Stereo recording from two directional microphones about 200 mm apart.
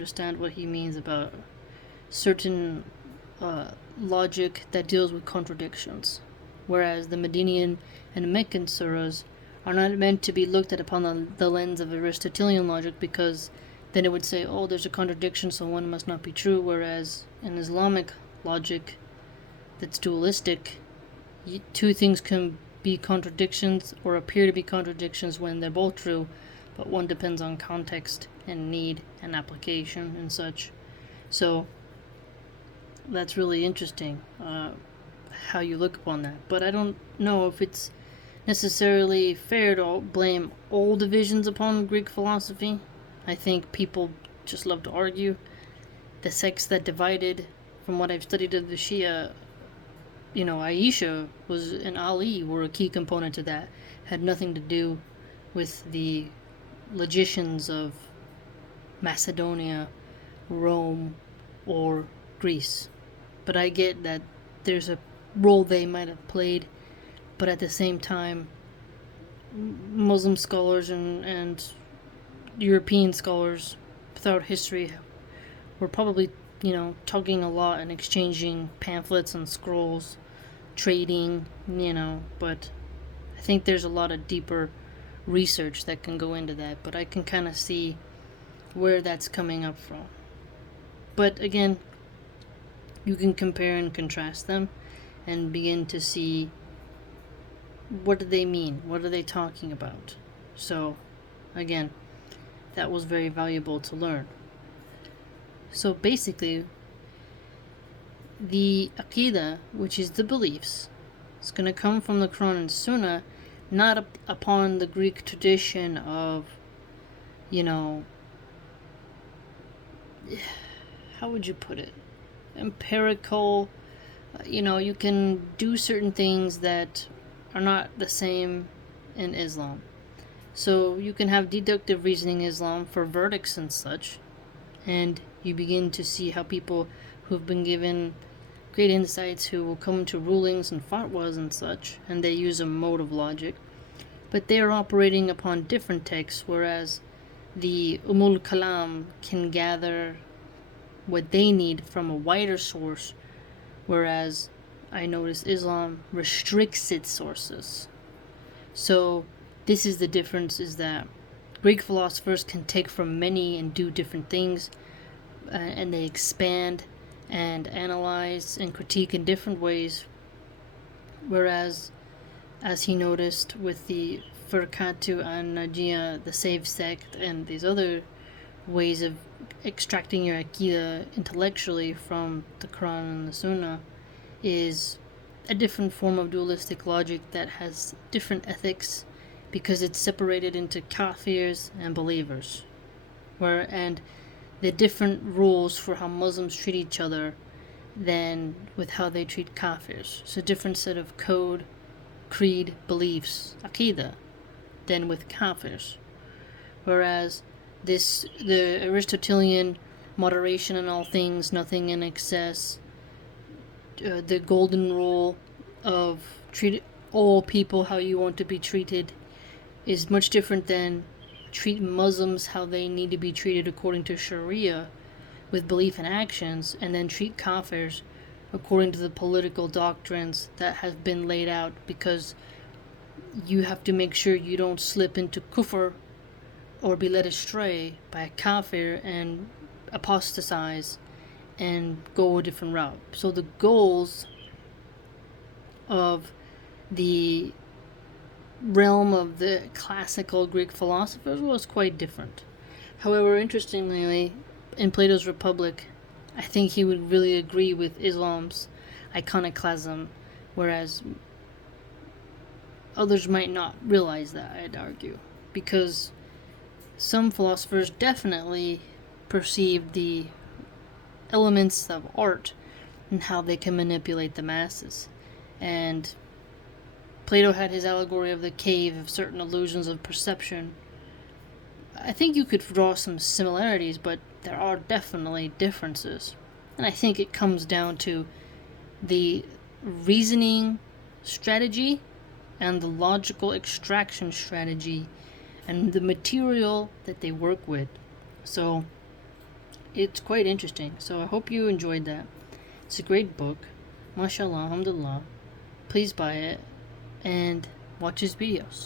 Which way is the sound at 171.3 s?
45° left (ahead or behind).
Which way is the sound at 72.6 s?
50° left (ahead or behind).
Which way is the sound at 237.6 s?
50° left (ahead or behind).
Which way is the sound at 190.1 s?
50° left (ahead or behind).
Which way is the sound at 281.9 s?
45° left (ahead or behind).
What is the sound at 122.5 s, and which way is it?
Speech, 45° left (ahead or behind).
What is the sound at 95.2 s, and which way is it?
Speech, 45° left (ahead or behind).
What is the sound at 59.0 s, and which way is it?
Speech, 50° left (ahead or behind).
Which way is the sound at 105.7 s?
45° left (ahead or behind).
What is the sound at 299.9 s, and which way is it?
Speech, 45° left (ahead or behind).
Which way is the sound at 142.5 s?
50° left (ahead or behind).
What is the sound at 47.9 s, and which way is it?
Speech, 50° left (ahead or behind).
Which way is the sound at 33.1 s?
45° left (ahead or behind).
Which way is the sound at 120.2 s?
45° left (ahead or behind).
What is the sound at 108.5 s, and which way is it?
Speech, 50° left (ahead or behind).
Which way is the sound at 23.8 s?
50° left (ahead or behind).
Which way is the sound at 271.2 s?
50° left (ahead or behind).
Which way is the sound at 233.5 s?
45° left (ahead or behind).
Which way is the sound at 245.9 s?
45° left (ahead or behind).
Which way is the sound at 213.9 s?
45° left (ahead or behind).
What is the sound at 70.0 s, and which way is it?
Speech, 45° left (ahead or behind).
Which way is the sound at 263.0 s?
45° left (ahead or behind).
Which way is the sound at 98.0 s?
45° left (ahead or behind).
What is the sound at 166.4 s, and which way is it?
Speech, 50° left (ahead or behind).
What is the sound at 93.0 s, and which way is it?
A woman's voice, 45° left (ahead or behind).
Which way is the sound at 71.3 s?
45° left (ahead or behind).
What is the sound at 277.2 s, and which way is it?
Speech, 50° left (ahead or behind).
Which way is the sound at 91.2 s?
50° left (ahead or behind).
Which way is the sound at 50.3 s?
45° left (ahead or behind).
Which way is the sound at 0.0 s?
45° left (ahead or behind).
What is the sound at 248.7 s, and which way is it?
Speech, 45° left (ahead or behind).